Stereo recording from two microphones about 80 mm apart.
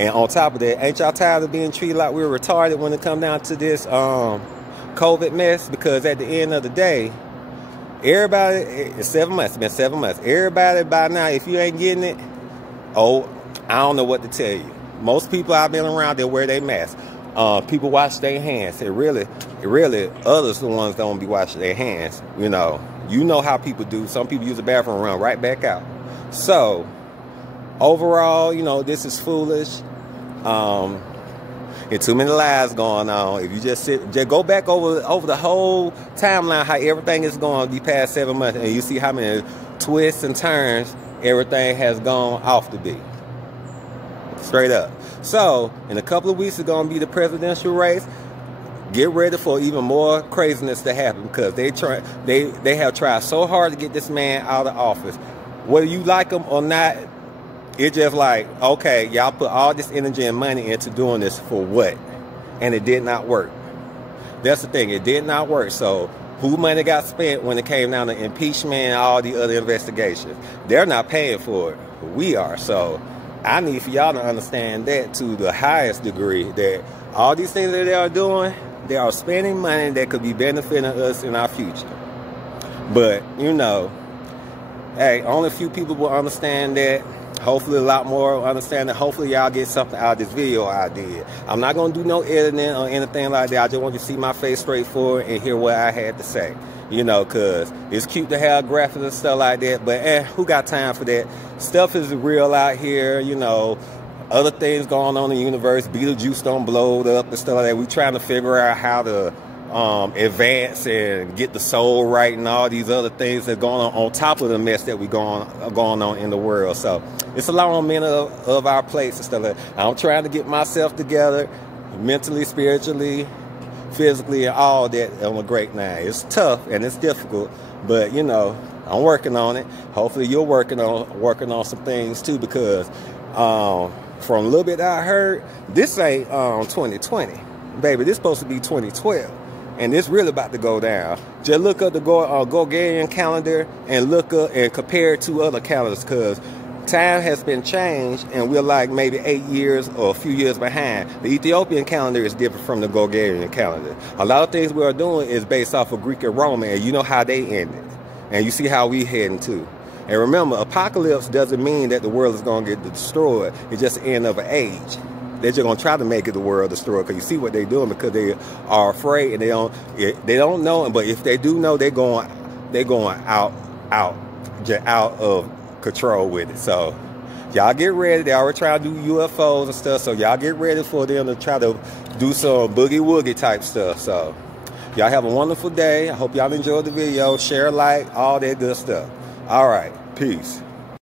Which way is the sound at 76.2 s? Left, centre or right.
Right.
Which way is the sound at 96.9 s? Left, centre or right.
Right.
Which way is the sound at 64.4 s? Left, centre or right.
Right.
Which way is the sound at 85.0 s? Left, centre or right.
Right.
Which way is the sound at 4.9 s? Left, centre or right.
Right.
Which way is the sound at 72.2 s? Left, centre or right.
Right.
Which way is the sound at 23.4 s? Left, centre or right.
Right.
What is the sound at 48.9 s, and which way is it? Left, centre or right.
Speech, right.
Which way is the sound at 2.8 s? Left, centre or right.
Right.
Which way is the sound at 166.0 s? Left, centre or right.
Centre.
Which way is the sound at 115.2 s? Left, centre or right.
Right.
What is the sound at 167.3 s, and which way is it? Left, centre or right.
Speech, centre.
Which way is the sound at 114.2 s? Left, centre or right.
Right.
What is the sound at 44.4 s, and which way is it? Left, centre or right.
Speech, right.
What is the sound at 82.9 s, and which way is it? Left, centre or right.
Speech, right.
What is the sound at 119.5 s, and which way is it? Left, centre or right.
Speech, right.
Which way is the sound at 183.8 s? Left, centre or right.
Right.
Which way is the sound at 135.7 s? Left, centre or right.
Right.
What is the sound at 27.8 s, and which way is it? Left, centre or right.
Speech, right.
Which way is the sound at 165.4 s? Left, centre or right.
Right.